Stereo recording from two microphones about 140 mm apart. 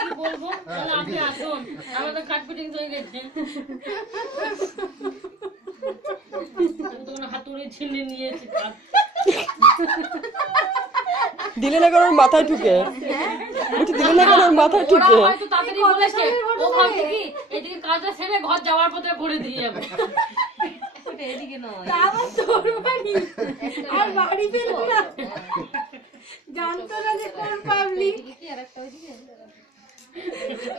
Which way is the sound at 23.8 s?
45° left (ahead or behind).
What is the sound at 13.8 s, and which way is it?
Speech, 5° right (ahead or behind).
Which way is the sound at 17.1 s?
45° right (ahead or behind).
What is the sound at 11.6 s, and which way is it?
Speech, centre (ahead or behind).